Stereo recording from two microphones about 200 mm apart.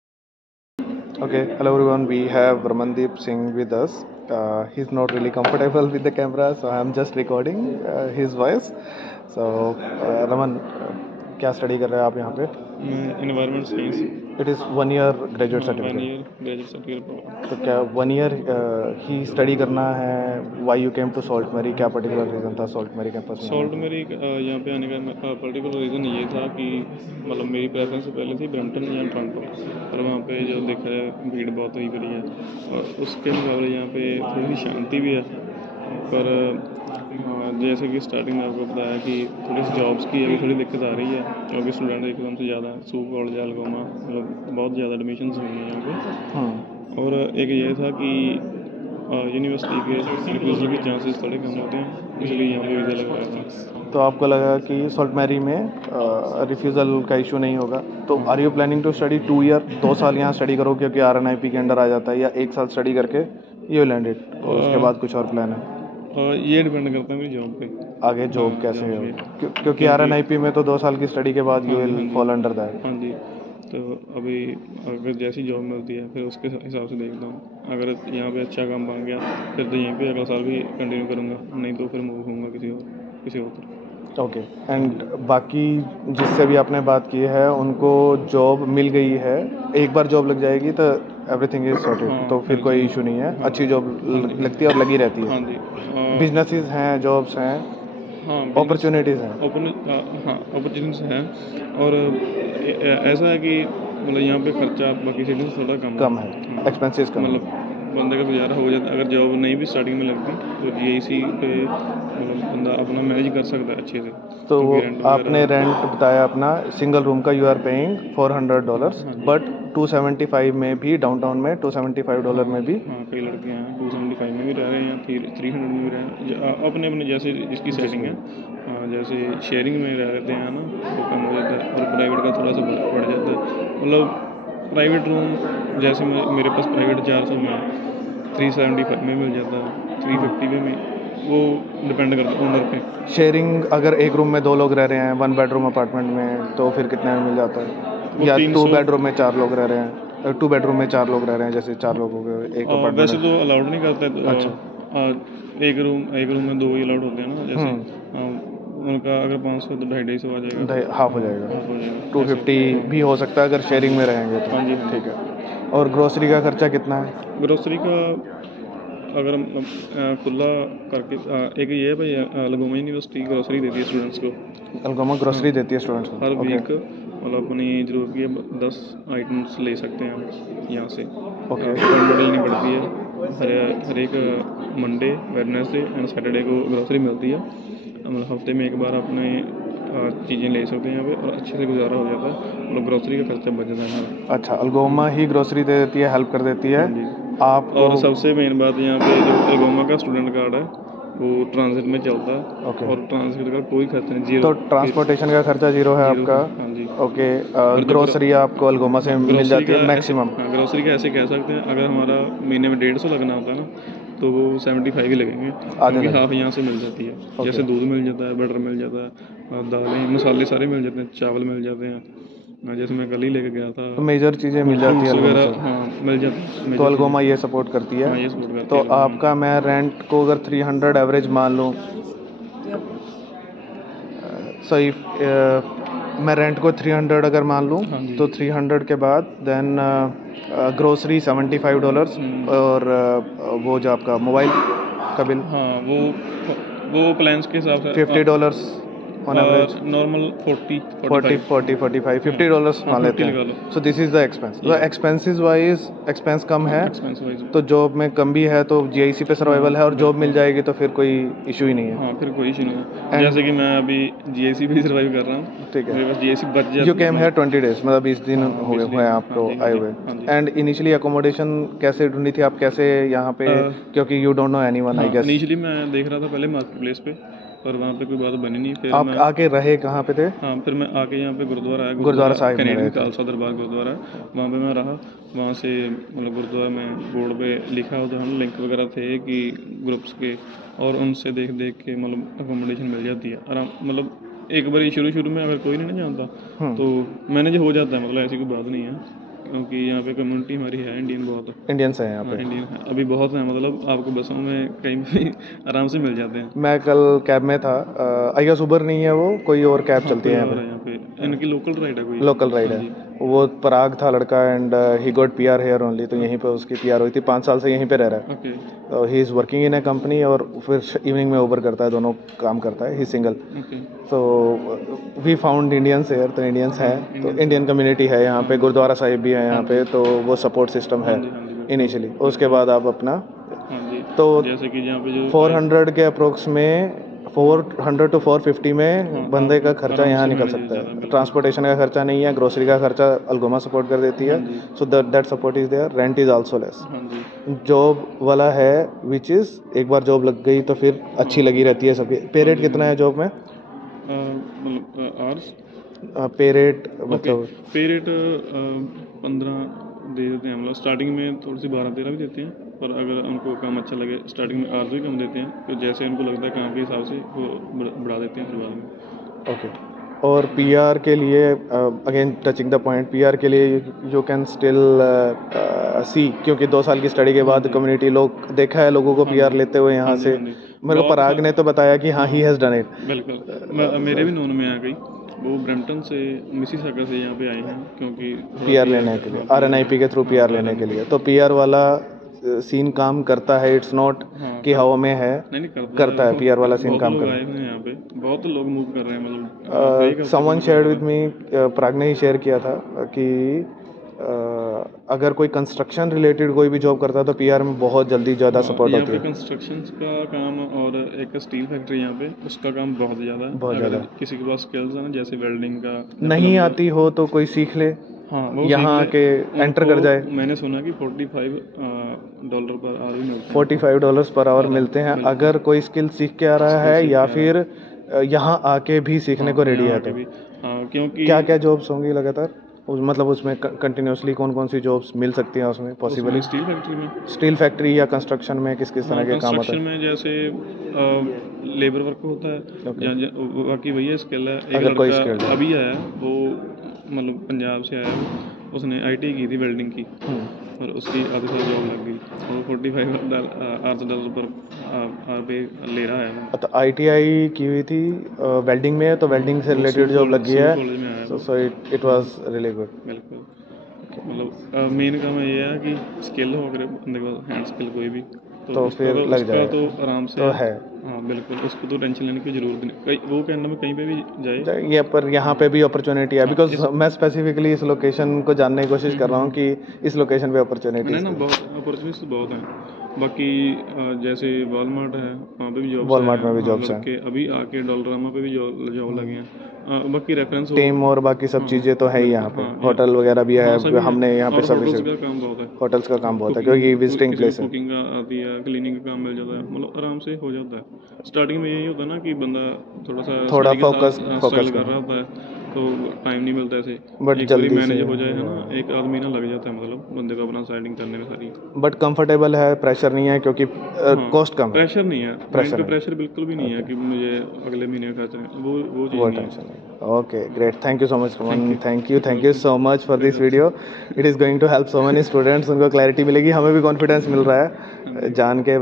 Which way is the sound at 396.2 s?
10° right (ahead or behind).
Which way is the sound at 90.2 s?
25° right (ahead or behind).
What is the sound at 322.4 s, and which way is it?
A man's voice, 15° right (ahead or behind).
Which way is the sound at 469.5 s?
50° right (ahead or behind).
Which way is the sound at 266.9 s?
10° right (ahead or behind).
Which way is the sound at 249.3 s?
60° right (ahead or behind).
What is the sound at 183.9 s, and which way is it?
Speech, 55° right (ahead or behind).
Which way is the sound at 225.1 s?
55° right (ahead or behind).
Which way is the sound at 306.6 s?
10° right (ahead or behind).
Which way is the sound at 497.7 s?
60° right (ahead or behind).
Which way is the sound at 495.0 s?
55° right (ahead or behind).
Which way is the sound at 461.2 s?
15° right (ahead or behind).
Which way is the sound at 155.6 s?
55° right (ahead or behind).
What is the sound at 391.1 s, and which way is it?
Speech, 15° right (ahead or behind).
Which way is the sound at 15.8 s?
35° right (ahead or behind).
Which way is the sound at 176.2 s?
55° right (ahead or behind).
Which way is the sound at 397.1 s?
50° right (ahead or behind).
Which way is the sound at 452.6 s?
50° right (ahead or behind).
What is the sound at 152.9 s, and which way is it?
A man's voice, 55° right (ahead or behind).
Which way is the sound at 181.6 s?
55° right (ahead or behind).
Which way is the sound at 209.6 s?
55° right (ahead or behind).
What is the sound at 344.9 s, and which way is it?
Speech, 15° right (ahead or behind).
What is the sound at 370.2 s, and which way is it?
Speech, 15° right (ahead or behind).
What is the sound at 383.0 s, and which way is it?
A man's voice, 50° right (ahead or behind).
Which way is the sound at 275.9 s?
55° right (ahead or behind).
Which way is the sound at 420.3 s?
45° right (ahead or behind).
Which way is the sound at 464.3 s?
50° right (ahead or behind).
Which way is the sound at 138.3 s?
50° right (ahead or behind).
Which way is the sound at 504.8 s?
55° right (ahead or behind).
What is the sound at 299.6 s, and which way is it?
A man's voice, 50° right (ahead or behind).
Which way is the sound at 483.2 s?
55° right (ahead or behind).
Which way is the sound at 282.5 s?
55° right (ahead or behind).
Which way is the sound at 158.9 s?
50° right (ahead or behind).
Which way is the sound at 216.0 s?
55° right (ahead or behind).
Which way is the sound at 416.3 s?
10° right (ahead or behind).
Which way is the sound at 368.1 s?
50° right (ahead or behind).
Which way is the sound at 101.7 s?
55° right (ahead or behind).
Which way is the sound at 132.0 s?
50° right (ahead or behind).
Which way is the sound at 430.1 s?
50° right (ahead or behind).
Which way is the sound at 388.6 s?
15° right (ahead or behind).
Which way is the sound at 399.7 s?
10° right (ahead or behind).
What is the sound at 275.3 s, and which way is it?
Speech, 60° right (ahead or behind).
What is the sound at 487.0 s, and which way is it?
A man's voice, 55° right (ahead or behind).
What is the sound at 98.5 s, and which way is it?
A man's voice, 10° right (ahead or behind).